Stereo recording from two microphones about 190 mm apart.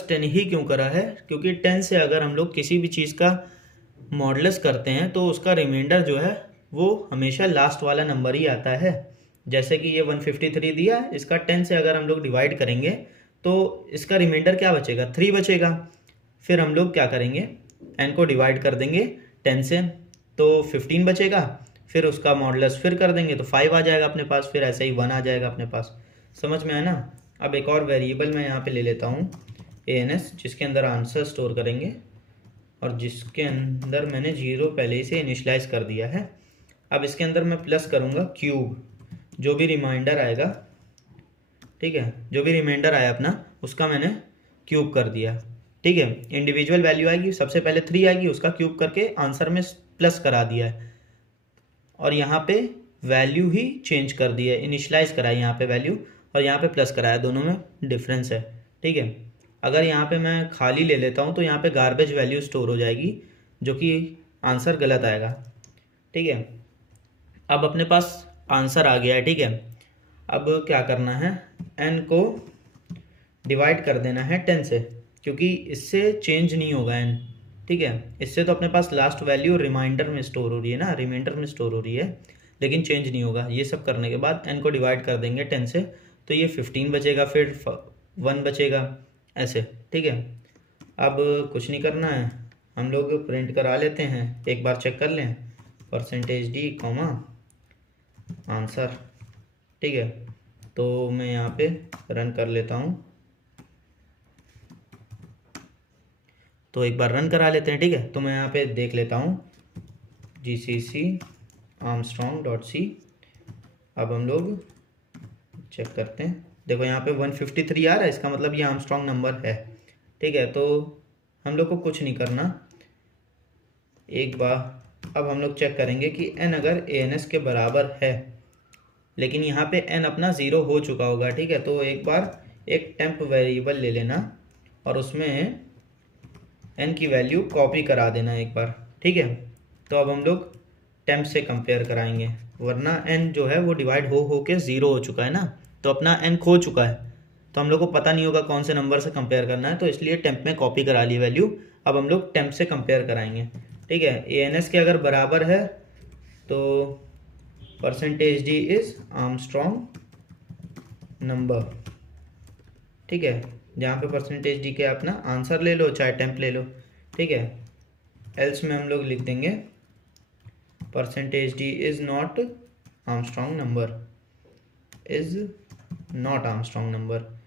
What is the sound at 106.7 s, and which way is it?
Speech, 45° right (ahead or behind).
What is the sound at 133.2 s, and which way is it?
A man's voice, 50° right (ahead or behind).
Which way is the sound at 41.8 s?
50° right (ahead or behind).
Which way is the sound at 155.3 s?
50° right (ahead or behind).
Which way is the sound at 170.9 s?
50° right (ahead or behind).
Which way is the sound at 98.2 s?
50° right (ahead or behind).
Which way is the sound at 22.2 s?
45° right (ahead or behind).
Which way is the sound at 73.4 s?
50° right (ahead or behind).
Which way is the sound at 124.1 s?
50° right (ahead or behind).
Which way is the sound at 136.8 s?
50° right (ahead or behind).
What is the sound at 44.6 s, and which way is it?
Speech, 45° right (ahead or behind).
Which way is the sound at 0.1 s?
50° right (ahead or behind).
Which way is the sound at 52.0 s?
45° right (ahead or behind).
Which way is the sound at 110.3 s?
50° right (ahead or behind).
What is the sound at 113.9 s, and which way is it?
Speech, 50° right (ahead or behind).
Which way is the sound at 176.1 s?
50° right (ahead or behind).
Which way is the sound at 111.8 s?
45° right (ahead or behind).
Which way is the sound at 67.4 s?
45° right (ahead or behind).